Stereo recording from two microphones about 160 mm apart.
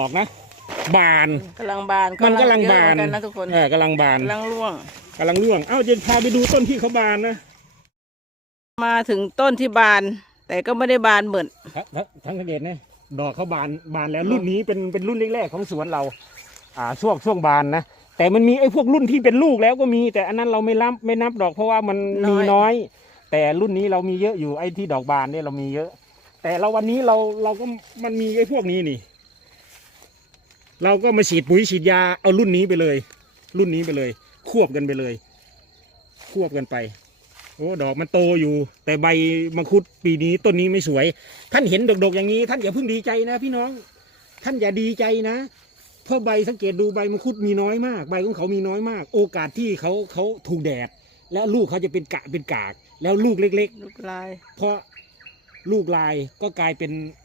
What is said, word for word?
ออกนะบานกำลังบานมันกำลังบานนะทุกคนเออกำลังบานกำลังร่วงกำลังร่วงเอ้าจะพาไปดูต้นที่เขาบานนะมาถึงต้นที่บานแต่ก็ไม่ได้บานเหมือนทั้งสังเกตนะดอกเขาบานบานแล้วรุ่นนี้เป็นเป็นรุ่นแรกๆของสวนเราอ่าช่วงช่วงบานนะแต่มันมีไอ้พวกรุ่นที่เป็นลูกแล้วก็มีแต่อันนั้นเราไม่นับไม่นับดอกเพราะว่ามันมีน้อยแต่รุ่นนี้เรามีเยอะอยู่ไอ้ที่ดอกบานเนี่ยเรามีเยอะแต่เราวันนี้เราเราก็มันมีไอ้พวกนี้นี่เราก็มาฉีดปุ๋ยฉีดยาเอารุ่นนี้ไปเลยรุ่นนี้ไปเลยควบกันไปเลยควบกันไปโอ้ดอกมันโตอยู่แต่ใบมังคุดปีนี้ต้นนี้ไม่สวยท่านเห็นดกๆอย่างนี้ท่านอย่าเพิ่งดีใจนะพี่น้องท่านอย่าดีใจนะเพราะใบสังเกตดูใบมังคุดมีน้อยมากใบของเขามีน้อยมากโอกาสที่เขาเขาถูกแดดแล้วลูกเขาจะเป็นกะเป็นกากแล้วลูกเล็กๆลูกลายเพราะลูกลายก็กลายเป็น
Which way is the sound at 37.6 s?
90° right.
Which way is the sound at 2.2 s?
90° right.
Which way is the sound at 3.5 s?
90° right.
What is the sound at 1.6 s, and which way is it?
Speech, 5° right (ahead or behind).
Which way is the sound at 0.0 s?
35° right (ahead or behind).